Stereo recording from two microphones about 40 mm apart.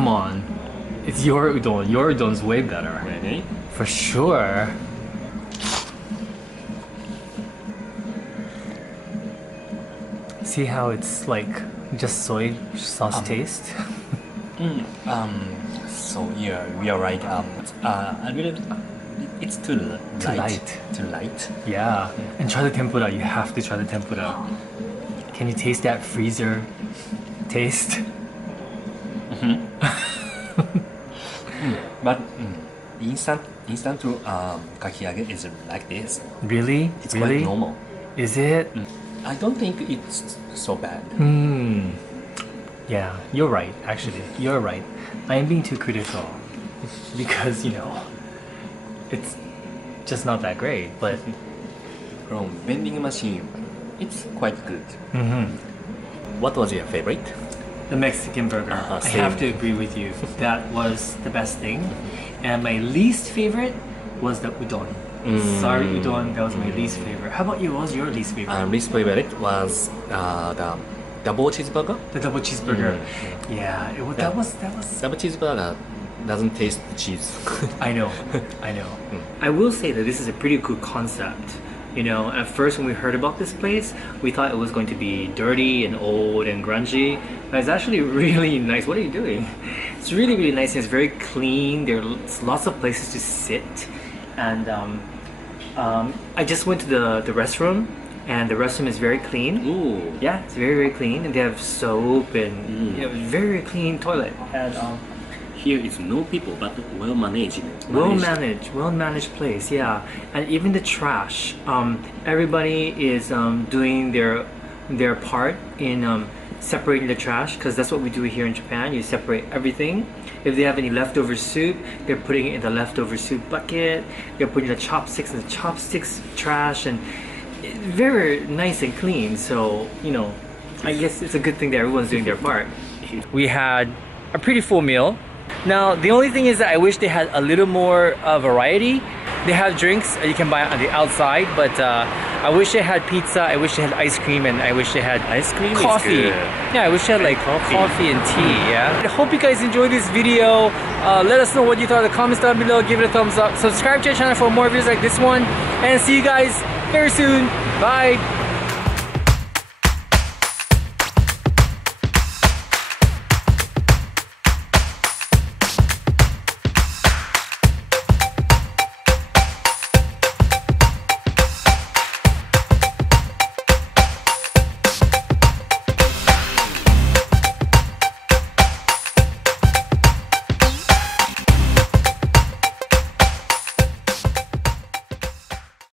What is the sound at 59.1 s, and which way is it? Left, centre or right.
Speech, centre.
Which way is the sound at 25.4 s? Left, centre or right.
Centre.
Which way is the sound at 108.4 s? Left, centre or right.
Centre.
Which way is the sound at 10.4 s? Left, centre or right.
Centre.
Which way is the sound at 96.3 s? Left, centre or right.
Left.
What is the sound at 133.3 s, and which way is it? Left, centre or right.
Speech, centre.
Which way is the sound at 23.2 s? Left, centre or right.
Centre.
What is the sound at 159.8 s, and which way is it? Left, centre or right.
Music, centre.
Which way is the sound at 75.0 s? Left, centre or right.
Centre.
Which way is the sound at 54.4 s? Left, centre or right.
Centre.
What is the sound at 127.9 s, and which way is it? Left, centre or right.
Speech, centre.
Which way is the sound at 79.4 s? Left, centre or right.
Centre.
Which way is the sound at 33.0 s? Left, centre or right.
Centre.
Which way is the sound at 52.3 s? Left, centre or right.
Centre.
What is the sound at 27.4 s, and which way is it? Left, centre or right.
Speech, centre.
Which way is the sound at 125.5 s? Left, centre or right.
Left.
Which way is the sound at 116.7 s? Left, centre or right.
Centre.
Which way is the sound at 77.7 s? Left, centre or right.
Centre.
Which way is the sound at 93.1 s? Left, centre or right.
Centre.